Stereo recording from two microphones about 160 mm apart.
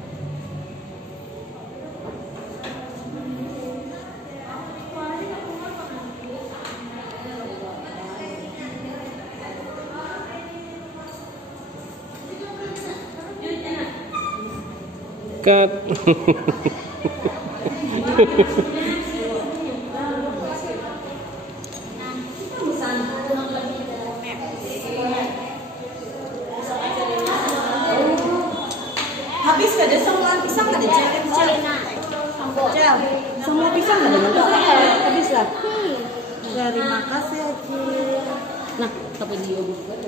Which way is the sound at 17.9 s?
45° right (ahead or behind).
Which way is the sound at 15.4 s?
55° right (ahead or behind).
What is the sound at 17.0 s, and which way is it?
Train, 55° right (ahead or behind).